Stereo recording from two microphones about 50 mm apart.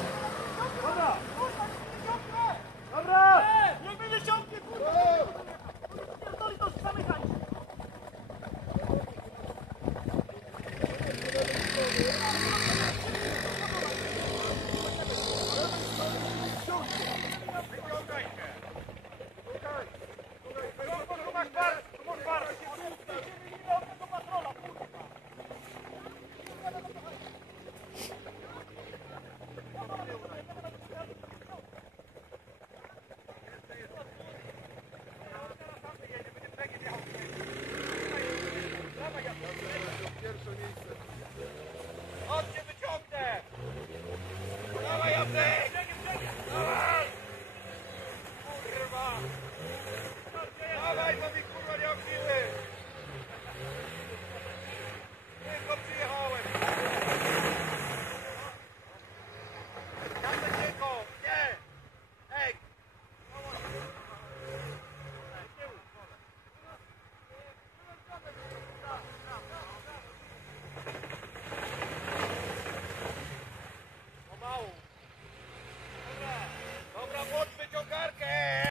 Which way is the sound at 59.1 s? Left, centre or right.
Left.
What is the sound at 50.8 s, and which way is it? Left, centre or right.
Vehicle, left.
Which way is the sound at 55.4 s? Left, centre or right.
Left.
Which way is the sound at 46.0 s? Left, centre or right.
Left.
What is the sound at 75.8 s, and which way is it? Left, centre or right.
Vehicle, centre.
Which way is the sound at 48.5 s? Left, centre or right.
Left.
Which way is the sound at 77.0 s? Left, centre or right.
Left.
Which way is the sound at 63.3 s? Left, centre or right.
Left.